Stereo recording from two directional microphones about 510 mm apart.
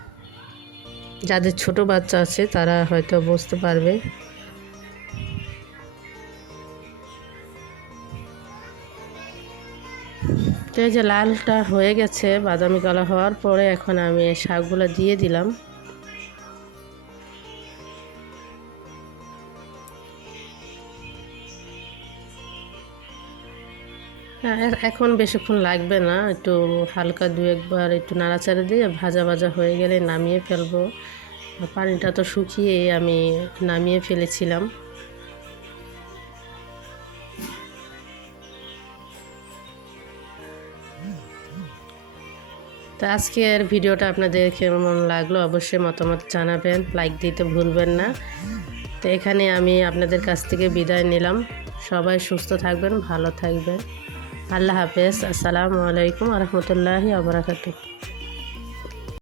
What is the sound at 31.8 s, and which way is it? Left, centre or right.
A woman's voice, left.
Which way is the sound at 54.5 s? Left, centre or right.
Left.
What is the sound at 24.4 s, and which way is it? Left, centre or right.
A woman's voice, left.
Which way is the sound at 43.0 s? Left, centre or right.
Left.